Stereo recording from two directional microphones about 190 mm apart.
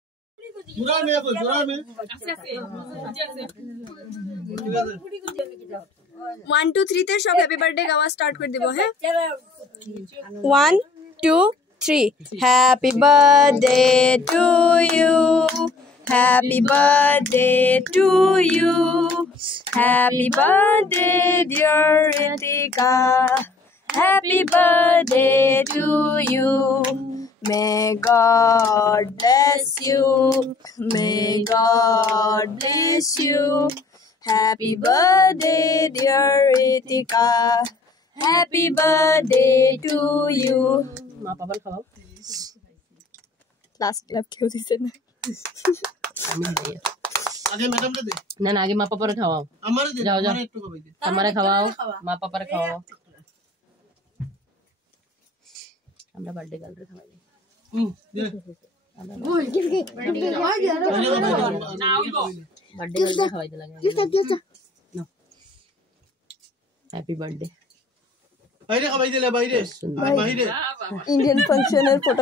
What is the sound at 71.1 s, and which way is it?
Speech, 20° left (ahead or behind).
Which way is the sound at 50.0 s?
20° right (ahead or behind).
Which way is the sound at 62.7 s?
25° left (ahead or behind).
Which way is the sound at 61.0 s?
30° right (ahead or behind).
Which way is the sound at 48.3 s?
20° right (ahead or behind).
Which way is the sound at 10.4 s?
Centre (ahead or behind).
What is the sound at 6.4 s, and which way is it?
A woman's voice, 65° left (ahead or behind).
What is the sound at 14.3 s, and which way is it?
Female singing, 5° left (ahead or behind).